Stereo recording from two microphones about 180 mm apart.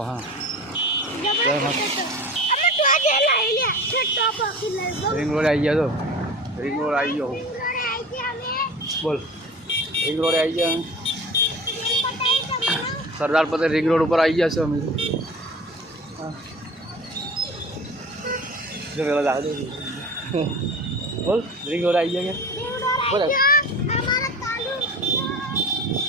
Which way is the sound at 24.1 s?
20° left (ahead or behind).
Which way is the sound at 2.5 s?
45° left (ahead or behind).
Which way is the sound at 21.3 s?
10° right (ahead or behind).